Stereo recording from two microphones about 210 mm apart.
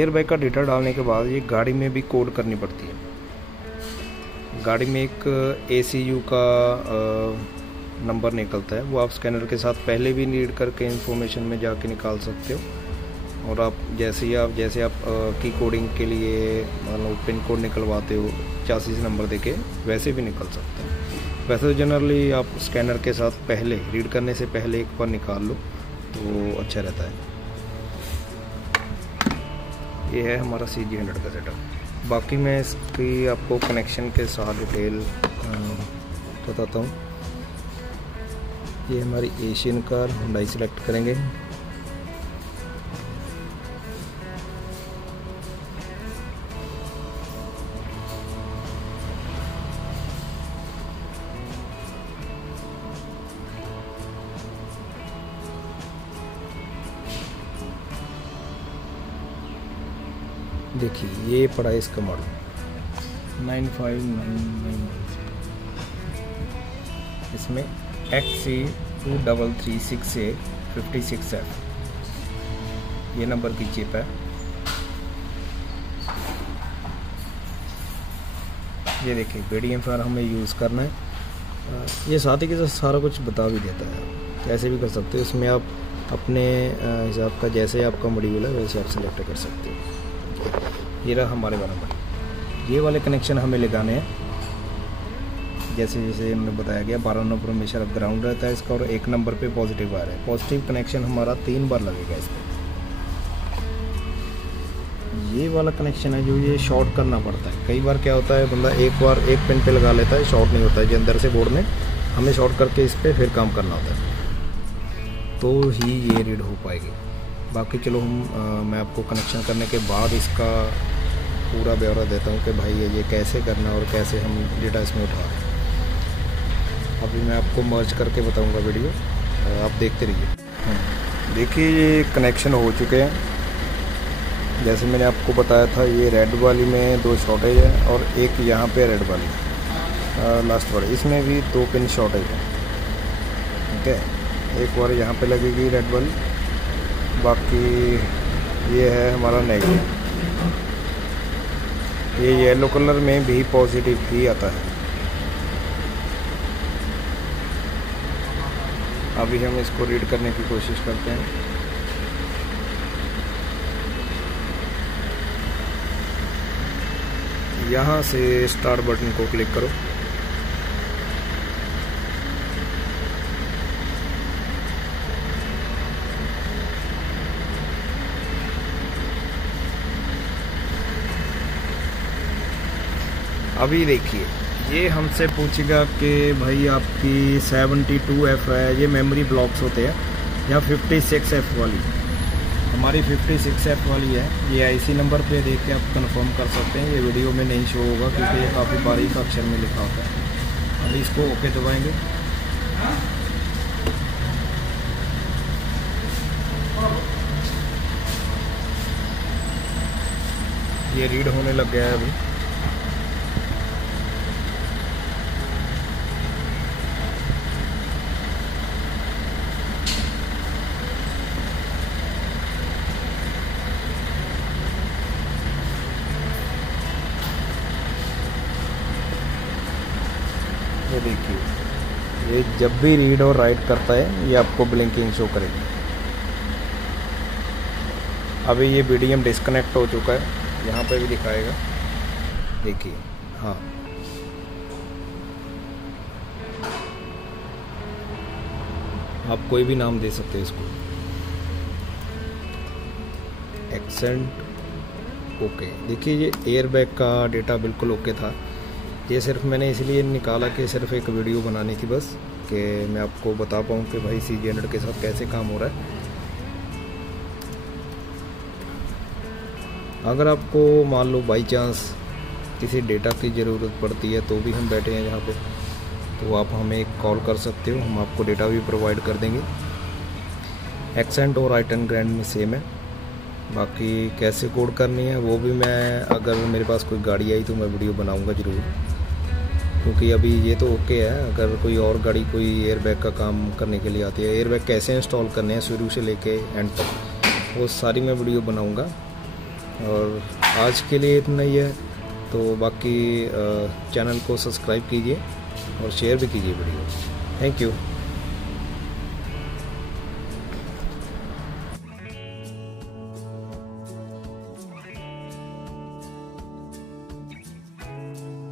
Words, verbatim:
Airbag का data डालने के बाद ये गाड़ी में भी कोड करनी पड़ती है। गाड़ी में एक ए सी यू का नंबर निकलता है, वो आप स्कैनर के साथ पहले भी रीड करके इंफॉर्मेशन में जाके निकाल सकते हो। और आप जैसे ही आप जैसे आप की कोडिंग के लिए मतलब पिन कोड निकलवाते हो चासीस नंबर देके, वैसे भी निकल सकते हैं। वैसे तो जनरली आप स्कैनर के साथ पहले रीड करने से पहले एक बार निकाल लो तो अच्छा रहता है। ये है हमारा सी जी हंड्रेड का सेटअप। बाकी मैं इसकी आपको कनेक्शन के साथ डिटेल बताता हूँ। ये हमारी एशियन कार हुंडई सेलेक्ट करेंगे। देखिए ये पड़ा है इसका model nine five nine nine, इसमें x C to double three six A fifty six F ये नंबर की चिप है। ये देखिए बी डी एम फायर हमें यूज़ करना है। ये साथ ही के साथ सारा कुछ बता भी देता है, कैसे भी कर सकते हो। इसमें आप अपने हिसाब का जैसे आपका मॉड्यूल है वैसे आप सेलेक्ट कर सकते हो। ये रहा हमारे वाला मॉड्यूल। ये वाले कनेक्शन हमें लगाने हैं जैसे जैसे हमें बताया गया। बारह नंबर हमेशा ग्राउंड रहता है इसका और एक नंबर पे पॉजिटिव वायर है। पॉजिटिव कनेक्शन हमारा तीन बार लगेगा इस पर। ये वाला कनेक्शन है जो ये शॉर्ट करना पड़ता है। कई बार क्या होता है बंदा एक बार एक पिन पे लगा लेता है, शॉर्ट नहीं होता है। जो अंदर से बोर्ड में हमें शॉर्ट करके इस पर फिर काम करना होता है तो ही ये रीड हो पाएगी। बाकी चलो हम आ, मैं आपको कनेक्शन करने के बाद इसका पूरा ब्यौरा देता हूँ कि भाई ये कैसे करना और कैसे हम डेटा इसमें उठा रहे हैं। अभी मैं आपको मर्ज करके बताऊँगा वीडियो, आप देखते रहिए। देखिए ये कनेक्शन हो चुके हैं। जैसे मैंने आपको बताया था ये रेड वाली में दो शॉर्टेज है और एक यहाँ पे रेड वाली लास्ट वाली, इसमें भी दो पिन शॉर्टेज है। ठीक है, एक बार यहाँ पे लगेगी रेड वाली, बाकी ये है हमारा नेगेटिव। ये येलो कलर में भी पॉजिटिव ही आता है। अभी हम इसको रीड करने की कोशिश करते हैं। यहाँ से स्टार्ट बटन को क्लिक करो। अभी देखिए ये हमसे पूछेगा कि भाई आपकी सेवेंटी टू एफ है, ये मेमोरी ब्लॉक्स होते हैं, या फिफ्टी सिक्स एफ वाली, हमारी फिफ्टी सिक्स एफ वाली है। ये आईसी नंबर पे देख के आप कंफर्म कर सकते हैं। ये वीडियो में नहीं शो होगा क्योंकि ये काफ़ी बारीक अक्षर में लिखा होता है। अभी इसको ओके दबाएंगे। ये रीड होने लग गया है अभी। ये देखिए ये जब भी रीड और राइट करता है ये आपको ब्लिंकिंग शो करेगी। अभी ये बीडीएम डिस्कनेक्ट हो चुका है, यहाँ पे भी दिखाएगा, देखिए। हाँ आप कोई भी नाम दे सकते हैं इसको। Accent okay. देखिए ये एयरबैग का डेटा बिल्कुल ओके था। ये सिर्फ मैंने इसलिए निकाला कि सिर्फ एक वीडियो बनाने की, बस कि मैं आपको बता पाऊँ कि भाई सी जी हंड्रेड के साथ कैसे काम हो रहा है। अगर आपको मान लो बाई चांस किसी डेटा की ज़रूरत पड़ती है तो भी हम बैठे हैं यहाँ पे, तो आप हमें एक कॉल कर सकते हो, हम आपको डेटा भी प्रोवाइड कर देंगे। एक्सेंट और राइट एंड ग्रैंड में सेम है। बाकी कैसे कोड करनी है वो भी मैं, अगर मेरे पास कोई गाड़ी आई तो मैं वीडियो बनाऊंगा ज़रूर, क्योंकि अभी ये तो ओके है। अगर कोई और गाड़ी कोई एयरबैग का काम करने के लिए आती है, एयरबैग कैसे इंस्टॉल करने हैं शुरू से लेके एंड तक, वो सारी मैं वीडियो बनाऊंगा। और आज के लिए इतना ही है, तो बाकी चैनल को सब्सक्राइब कीजिए और शेयर भी कीजिए वीडियो। Thank you.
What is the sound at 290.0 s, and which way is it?
Speech, 20° left (ahead or behind).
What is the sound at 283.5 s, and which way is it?
Speech, 20° left (ahead or behind).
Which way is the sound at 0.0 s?
5° left (ahead or behind).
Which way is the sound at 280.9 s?
15° left (ahead or behind).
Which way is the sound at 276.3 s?
20° left (ahead or behind).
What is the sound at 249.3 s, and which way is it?
Speech, 25° left (ahead or behind).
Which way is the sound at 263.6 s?
10° left (ahead or behind).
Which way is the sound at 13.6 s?
Centre (ahead or behind).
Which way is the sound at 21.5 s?
5° left (ahead or behind).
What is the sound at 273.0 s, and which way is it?
Speech, 20° left (ahead or behind).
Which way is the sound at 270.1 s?
20° left (ahead or behind).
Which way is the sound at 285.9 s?
20° left (ahead or behind).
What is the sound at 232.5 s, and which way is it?
Speech, 15° right (ahead or behind).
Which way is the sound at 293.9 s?
20° left (ahead or behind).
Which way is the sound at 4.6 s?
Centre (ahead or behind).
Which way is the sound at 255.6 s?
20° left (ahead or behind).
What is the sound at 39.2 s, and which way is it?
Speech, 20° left (ahead or behind).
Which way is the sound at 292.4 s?
65° left (ahead or behind).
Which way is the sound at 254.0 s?
20° left (ahead or behind).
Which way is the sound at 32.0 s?
5° left (ahead or behind).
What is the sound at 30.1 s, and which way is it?
Speech, centre (ahead or behind).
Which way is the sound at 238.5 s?
15° right (ahead or behind).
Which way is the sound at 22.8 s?
Centre (ahead or behind).